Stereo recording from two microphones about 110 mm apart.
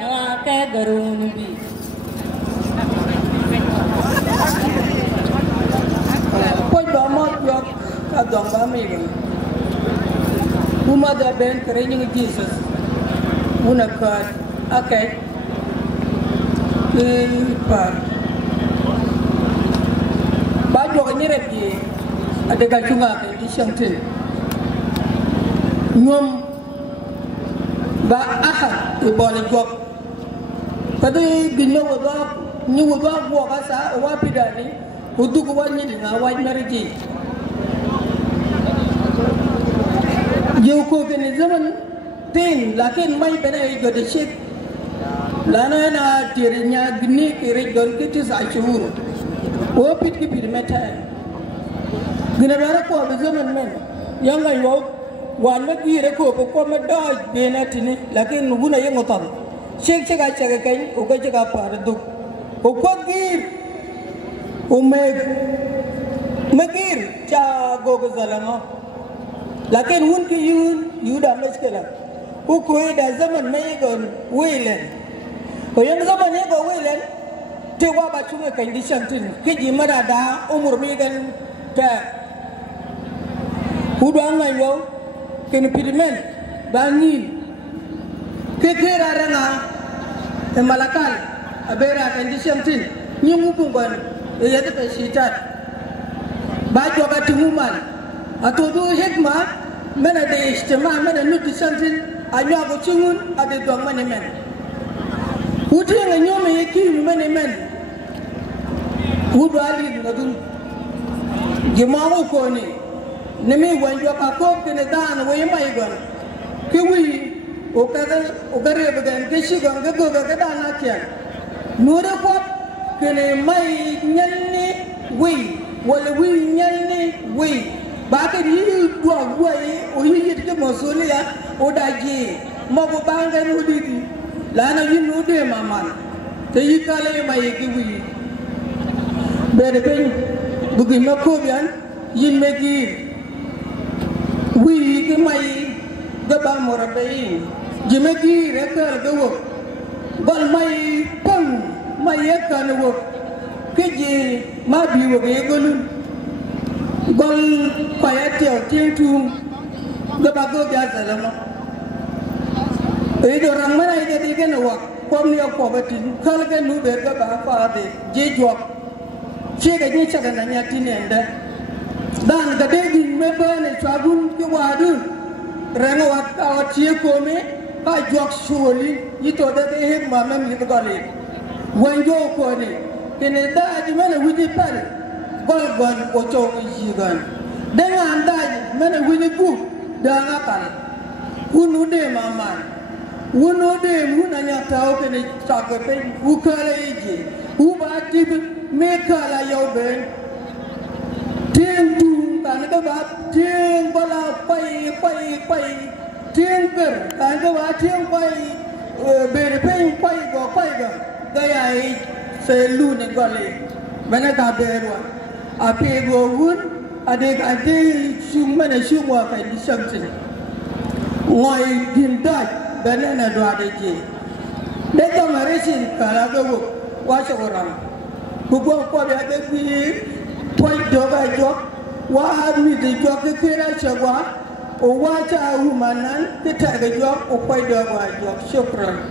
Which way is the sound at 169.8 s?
45° right (ahead or behind).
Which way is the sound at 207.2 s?
35° right (ahead or behind).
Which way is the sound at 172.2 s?
45° right (ahead or behind).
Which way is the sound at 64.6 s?
40° right (ahead or behind).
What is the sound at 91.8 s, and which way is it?
A woman's voice, 45° right (ahead or behind).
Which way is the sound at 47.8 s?
45° right (ahead or behind).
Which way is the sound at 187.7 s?
45° right (ahead or behind).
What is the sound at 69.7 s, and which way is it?
A man's voice, 40° right (ahead or behind).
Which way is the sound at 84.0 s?
45° right (ahead or behind).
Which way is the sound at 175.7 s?
50° right (ahead or behind).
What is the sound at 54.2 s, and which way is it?
A man's voice, 45° right (ahead or behind).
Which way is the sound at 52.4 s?
30° right (ahead or behind).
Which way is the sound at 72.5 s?
40° right (ahead or behind).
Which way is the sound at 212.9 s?
40° right (ahead or behind).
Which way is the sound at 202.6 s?
40° right (ahead or behind).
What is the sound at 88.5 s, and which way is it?
A man's voice, 30° right (ahead or behind).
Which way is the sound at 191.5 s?
45° right (ahead or behind).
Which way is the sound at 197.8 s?
45° right (ahead or behind).